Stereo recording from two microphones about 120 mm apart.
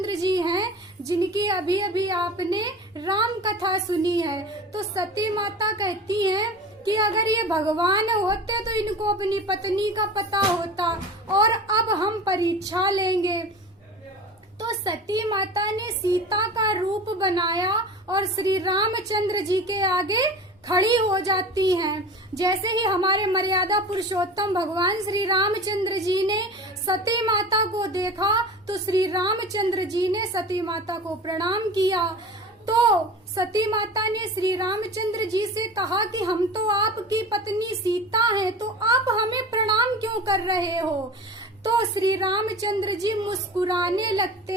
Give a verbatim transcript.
जी हैं जिनकी अभी अभी आपने राम कथा सुनी है। तो सती माता कहती हैं कि अगर ये भगवान होते तो इनको अपनी पत्नी का पता होता और अब हम परीक्षा लेंगे। तो सती माता ने सीता का रूप बनाया और श्री रामचंद्र जी के आगे खड़ी हो जाती हैं। जैसे ही हमारे मर्यादा पुरुषोत्तम भगवान श्री रामचंद्र जी ने सती माता को देखा तो श्री रामचंद्र जी ने सती माता को प्रणाम किया। तो सती माता ने श्री रामचंद्र जी से कहा कि हम तो आपकी पत्नी सीता हैं, तो आप हमें प्रणाम क्यों कर रहे हो। तो श्री रामचंद्र जी मुस्कुराने लगते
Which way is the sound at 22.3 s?
30° right (ahead or behind).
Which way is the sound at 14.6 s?
30° right (ahead or behind).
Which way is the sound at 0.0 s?
30° right (ahead or behind).